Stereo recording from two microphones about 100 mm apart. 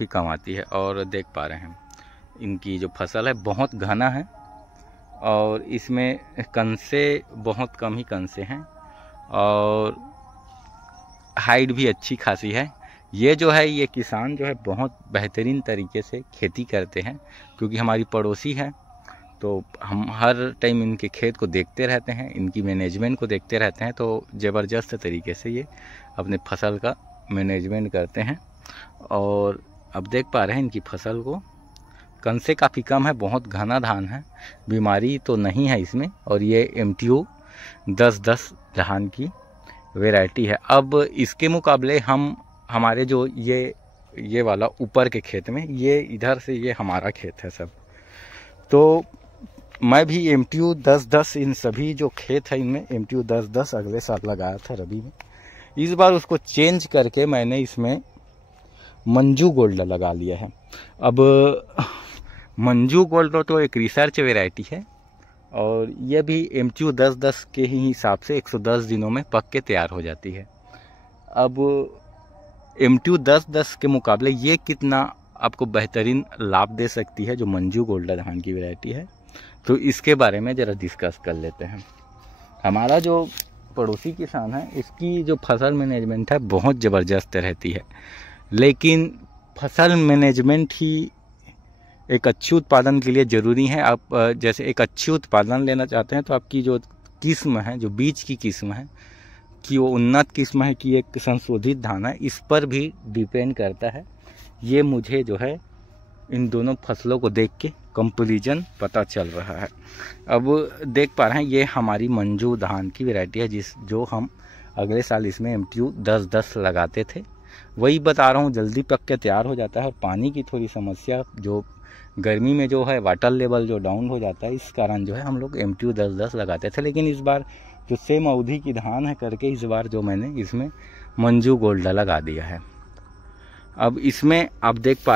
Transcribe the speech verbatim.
भी काम आती है। और देख पा रहे हैं इनकी जो फसल है बहुत घना है और इसमें कंसे बहुत कम ही कंसे हैं और हाइट भी अच्छी खासी है। ये जो है ये किसान जो है बहुत बेहतरीन तरीके से खेती करते हैं, क्योंकि हमारी पड़ोसी है तो हम हर टाइम इनके खेत को देखते रहते हैं, इनकी मैनेजमेंट को देखते रहते हैं। तो ज़बरदस्त तरीके से ये अपने फसल का मैनेजमेंट करते हैं। और अब देख पा रहे हैं इनकी फसल को कंसे काफ़ी कम है, बहुत घना धान है, बीमारी तो नहीं है इसमें। और ये एम टी ओ दस दस धान की वैरायटी है। अब इसके मुकाबले हम हमारे जो ये ये वाला ऊपर के खेत में, ये इधर से ये हमारा खेत है सब, तो मैं भी एम टी ओ दस दस इन सभी जो खेत है इनमें एम टी ओ दस दस अगले साल लगाया था रबी में। इस बार उसको चेंज करके मैंने इसमें मंजू गोल्ड लगा लिया है। अब मंजू गोल्ड तो एक रिसर्च वैरायटी है और ये भी एम टी ओ दस दस के ही हिसाब से एक सौ दस दिनों में पक के तैयार हो जाती है। अब एम टी ओ दस दस के मुकाबले ये कितना आपको बेहतरीन लाभ दे सकती है जो मंजू गोल्ड धान की वैरायटी है, तो इसके बारे में ज़रा डिस्कस कर लेते हैं। हमारा जो पड़ोसी किसान है उसकी जो फसल मैनेजमेंट है बहुत ज़बरदस्त रहती है, लेकिन फसल मैनेजमेंट ही एक अच्छी उत्पादन के लिए ज़रूरी है। आप जैसे एक अच्छी उत्पादन लेना चाहते हैं तो आपकी जो किस्म है, जो बीज की किस्म है, कि वो उन्नत किस्म है कि एक संशोधित धान है, इस पर भी डिपेंड करता है। ये मुझे जो है इन दोनों फसलों को देख के कंपैरिजन पता चल रहा है। अब देख पा रहे हैं ये हमारी मंजू धान की वैरायटी है जिस जो हम अगले साल इसमें एम टी ओ दस दस लगाते थे। वही बता रहा हूँ, जल्दी पक के तैयार हो जाता है और पानी की थोड़ी समस्या, जो गर्मी में जो है वाटर लेवल जो डाउन हो जाता है, इस कारण जो है हम लोग एम टी ओ दस दस लगाते थे। लेकिन इस बार जो सेम अवधि की धान है करके इस बार जो मैंने इसमें मंजू गोल्ड लगा दिया है। अब इसमें आप देख पा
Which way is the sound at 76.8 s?
35° left (ahead or behind).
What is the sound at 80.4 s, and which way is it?
Speech, 20° right (ahead or behind).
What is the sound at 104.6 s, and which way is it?
Speech, 15° right (ahead or behind).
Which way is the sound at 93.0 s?
15° left (ahead or behind).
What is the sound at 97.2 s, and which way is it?
Speech, 25° left (ahead or behind).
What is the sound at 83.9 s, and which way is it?
Speech, 25° right (ahead or behind).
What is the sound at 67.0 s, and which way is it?
Speech, 45° left (ahead or behind).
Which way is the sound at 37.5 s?
10° left (ahead or behind).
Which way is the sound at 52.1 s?
5° left (ahead or behind).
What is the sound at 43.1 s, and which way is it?
Speech, 50° left (ahead or behind).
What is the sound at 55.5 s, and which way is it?
A man's voice, 20° left (ahead or behind).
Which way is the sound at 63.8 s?
10° left (ahead or behind).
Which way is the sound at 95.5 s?
50° left (ahead or behind).